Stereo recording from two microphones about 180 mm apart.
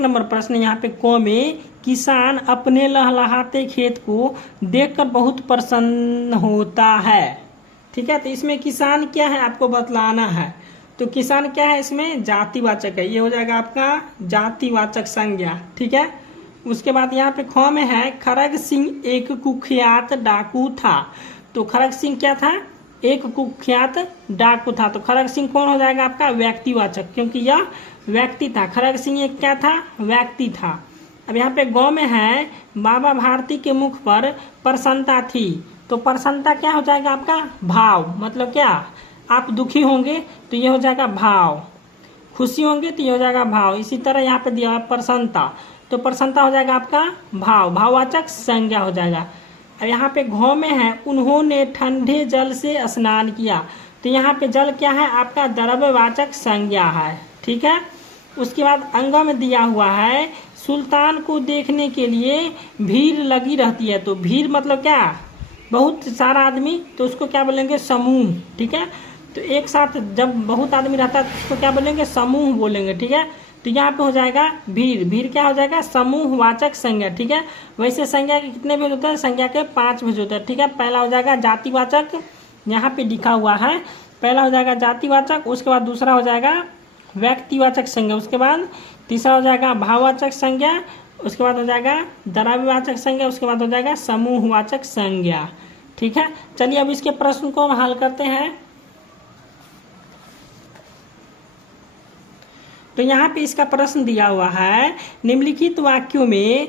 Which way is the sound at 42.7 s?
30° left (ahead or behind).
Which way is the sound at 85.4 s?
30° left (ahead or behind).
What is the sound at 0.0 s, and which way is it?
Speech, 45° left (ahead or behind).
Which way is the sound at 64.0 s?
35° left (ahead or behind).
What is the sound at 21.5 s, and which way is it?
A woman's voice, 40° left (ahead or behind).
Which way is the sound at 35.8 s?
25° left (ahead or behind).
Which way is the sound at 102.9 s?
40° left (ahead or behind).